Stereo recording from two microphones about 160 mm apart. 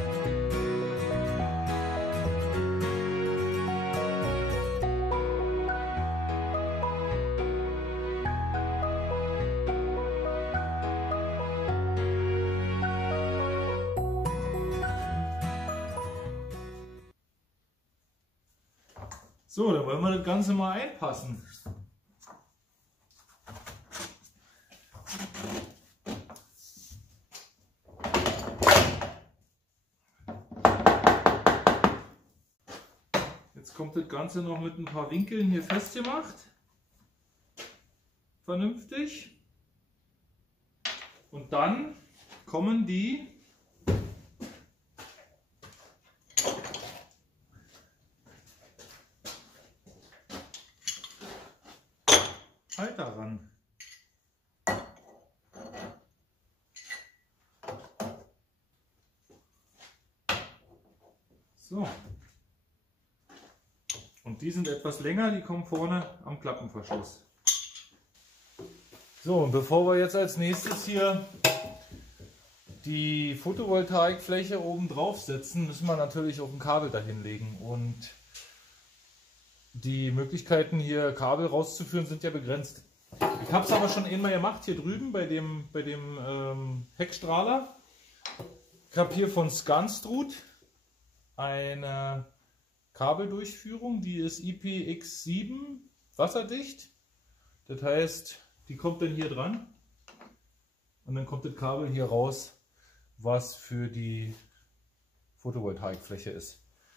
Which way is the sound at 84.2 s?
25° left (ahead or behind).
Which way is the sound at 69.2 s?
20° left (ahead or behind).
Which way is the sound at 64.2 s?
10° right (ahead or behind).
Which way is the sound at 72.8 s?
20° left (ahead or behind).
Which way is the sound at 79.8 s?
25° left (ahead or behind).